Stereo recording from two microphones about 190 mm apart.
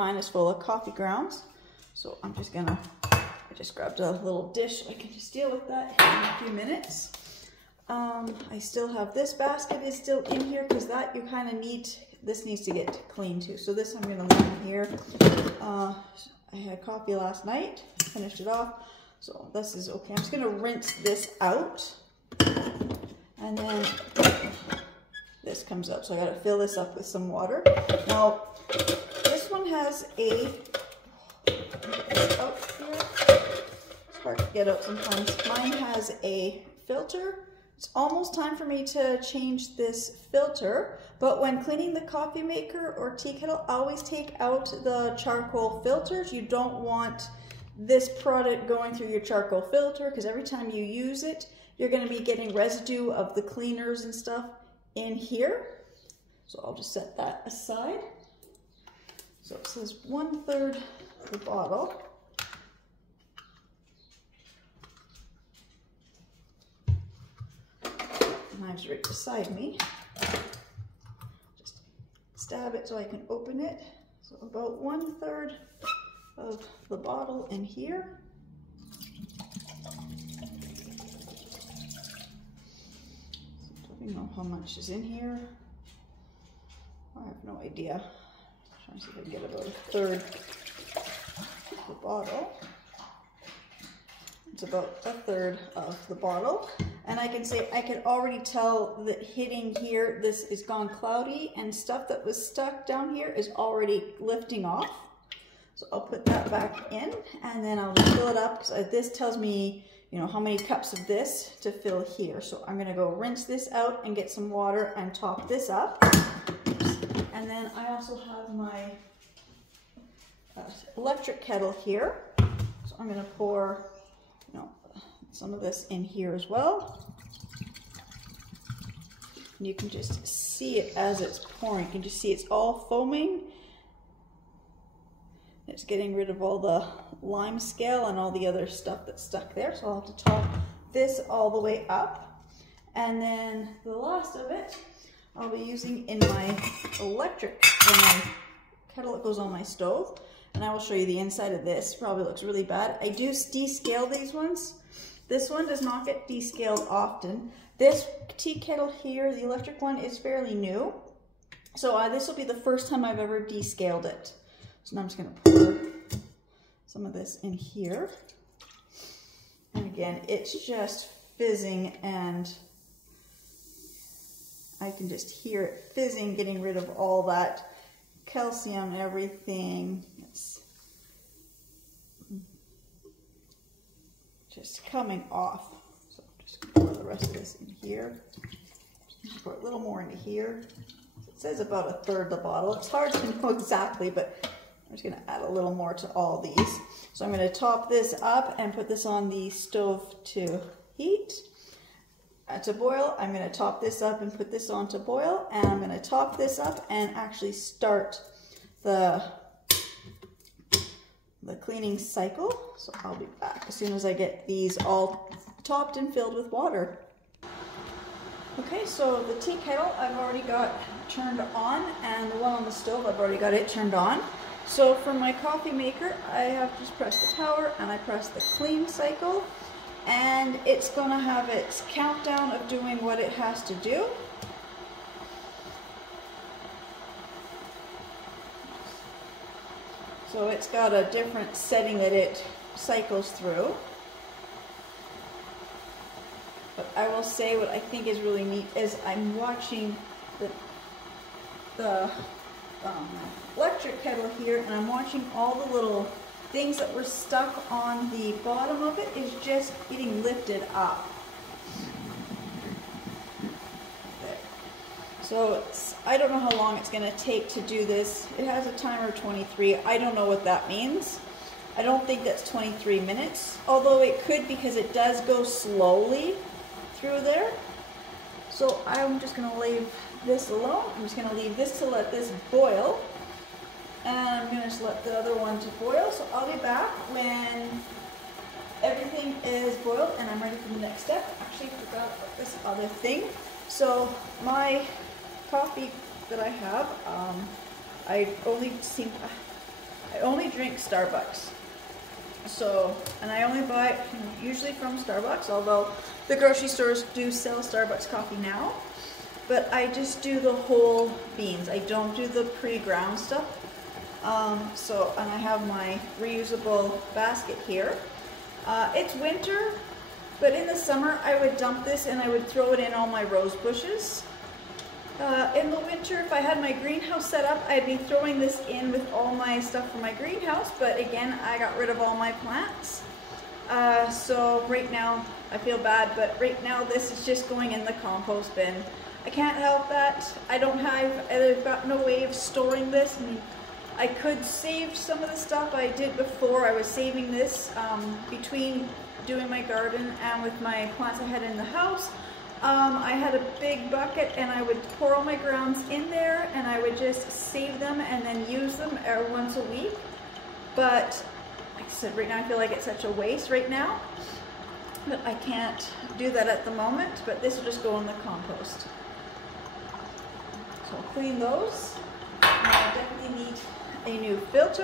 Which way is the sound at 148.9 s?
15° right (ahead or behind).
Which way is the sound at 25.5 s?
25° right (ahead or behind).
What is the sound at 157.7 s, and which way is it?
A woman's voice, 25° right (ahead or behind).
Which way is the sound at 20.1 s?
20° right (ahead or behind).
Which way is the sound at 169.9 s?
20° right (ahead or behind).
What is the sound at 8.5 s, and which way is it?
Speech, 20° right (ahead or behind).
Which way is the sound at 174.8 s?
20° right (ahead or behind).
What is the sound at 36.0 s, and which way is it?
A woman's voice, 20° right (ahead or behind).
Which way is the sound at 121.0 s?
20° right (ahead or behind).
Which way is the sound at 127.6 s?
Centre (ahead or behind).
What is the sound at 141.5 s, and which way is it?
A woman's voice, 15° right (ahead or behind).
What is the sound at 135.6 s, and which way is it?
Speech, 30° right (ahead or behind).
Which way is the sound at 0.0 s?
25° right (ahead or behind).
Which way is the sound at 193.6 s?
25° right (ahead or behind).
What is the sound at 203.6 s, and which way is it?
Speech, 20° right (ahead or behind).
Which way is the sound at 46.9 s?
15° right (ahead or behind).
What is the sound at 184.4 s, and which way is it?
A woman's voice, 25° right (ahead or behind).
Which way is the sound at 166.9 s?
20° right (ahead or behind).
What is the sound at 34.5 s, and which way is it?
Speech, 10° right (ahead or behind).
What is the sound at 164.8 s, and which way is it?
A woman's voice, 15° right (ahead or behind).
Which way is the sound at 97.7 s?
20° right (ahead or behind).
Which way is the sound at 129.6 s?
25° right (ahead or behind).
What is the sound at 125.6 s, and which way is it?
Speech, 25° right (ahead or behind).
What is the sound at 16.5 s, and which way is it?
Speech, 25° right (ahead or behind).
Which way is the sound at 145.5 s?
20° right (ahead or behind).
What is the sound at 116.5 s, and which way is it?
Music, 20° left (ahead or behind).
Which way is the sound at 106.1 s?
15° right (ahead or behind).